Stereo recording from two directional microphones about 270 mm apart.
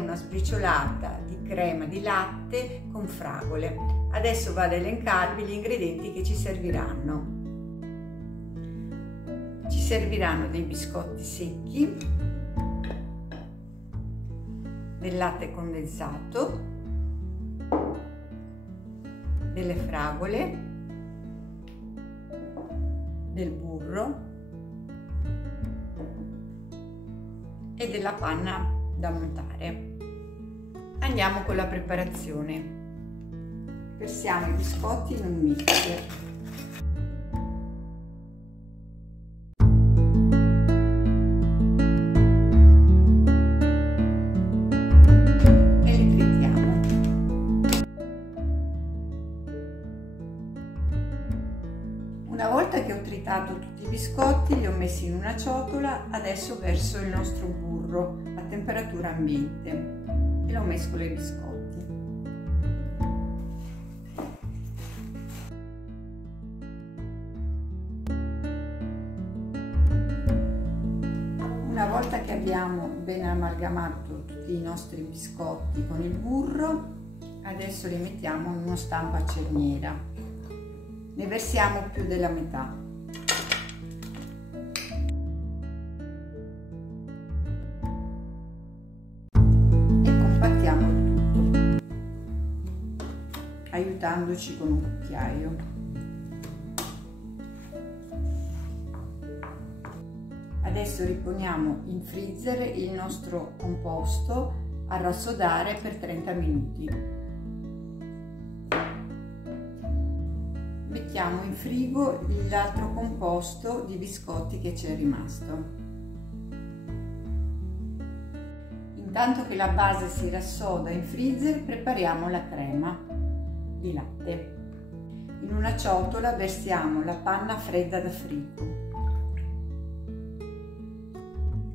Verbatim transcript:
una sbriciolata di crema di latte con fragole. Adesso vado ad elencarvi gli ingredienti che ci serviranno. Ci serviranno dei biscotti secchi, del latte condensato, delle fragole, del burro e della panna da montare. Andiamo con la preparazione. Versiamo i biscotti in un mixer. Una volta che ho tritato tutti i biscotti, li ho messi in una ciotola, adesso verso il nostro burro a temperatura ambiente e lo mescolo ai biscotti. Una volta che abbiamo ben amalgamato tutti i nostri biscotti con il burro, adesso li mettiamo in uno stampo a cerniera. Ne versiamo più della metà. E compattiamo il tutto, aiutandoci con un cucchiaio. Adesso riponiamo in freezer il nostro composto a rassodare per trenta minuti. Mettiamo in frigo l'altro composto di biscotti che ci è rimasto. Intanto che la base si rassoda in freezer, prepariamo la crema di latte. In una ciotola versiamo la panna fredda da frigo.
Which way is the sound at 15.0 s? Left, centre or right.
Centre.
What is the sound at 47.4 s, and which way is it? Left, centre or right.
Music, centre.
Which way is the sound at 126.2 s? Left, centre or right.
Centre.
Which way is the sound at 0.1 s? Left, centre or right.
Centre.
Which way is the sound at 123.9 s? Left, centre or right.
Centre.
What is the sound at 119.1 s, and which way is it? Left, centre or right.
A woman's voice, centre.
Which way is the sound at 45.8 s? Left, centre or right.
Centre.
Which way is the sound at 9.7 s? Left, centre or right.
Centre.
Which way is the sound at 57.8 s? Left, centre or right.
Centre.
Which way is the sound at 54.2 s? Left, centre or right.
Centre.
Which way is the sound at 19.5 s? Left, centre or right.
Centre.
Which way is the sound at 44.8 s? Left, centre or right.
Centre.